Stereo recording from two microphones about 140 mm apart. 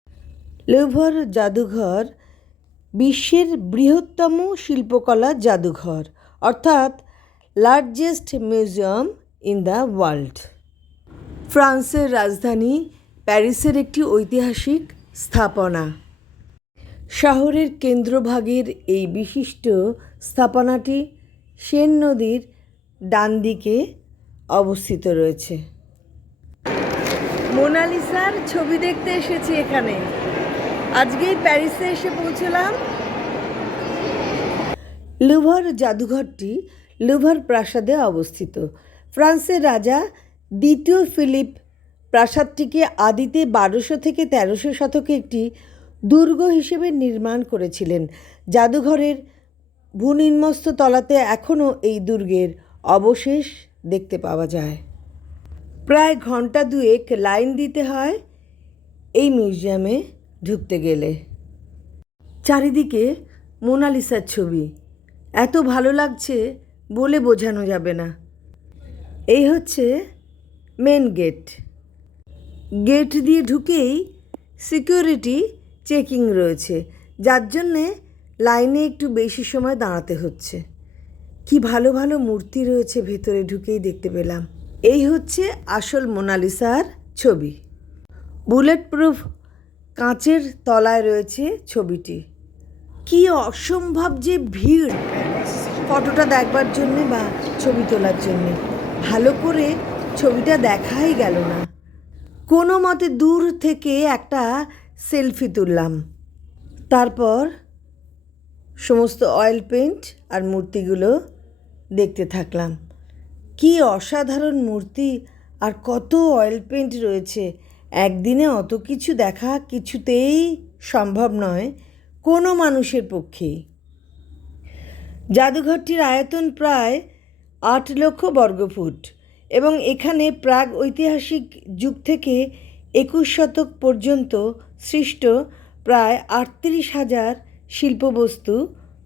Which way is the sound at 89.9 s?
5° left (ahead or behind).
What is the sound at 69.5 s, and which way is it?
A woman's voice, 10° left (ahead or behind).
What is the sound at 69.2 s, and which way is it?
Speech, 15° left (ahead or behind).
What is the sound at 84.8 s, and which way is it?
A woman's voice, 5° left (ahead or behind).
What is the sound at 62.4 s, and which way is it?
A woman's voice, 10° left (ahead or behind).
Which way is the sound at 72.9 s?
10° left (ahead or behind).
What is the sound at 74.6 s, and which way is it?
A woman's voice, 5° left (ahead or behind).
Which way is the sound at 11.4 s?
Centre (ahead or behind).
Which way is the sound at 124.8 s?
10° left (ahead or behind).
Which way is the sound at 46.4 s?
10° right (ahead or behind).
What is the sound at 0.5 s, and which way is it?
A woman's voice, 10° left (ahead or behind).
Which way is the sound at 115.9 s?
Centre (ahead or behind).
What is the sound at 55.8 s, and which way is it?
A woman's voice, 10° left (ahead or behind).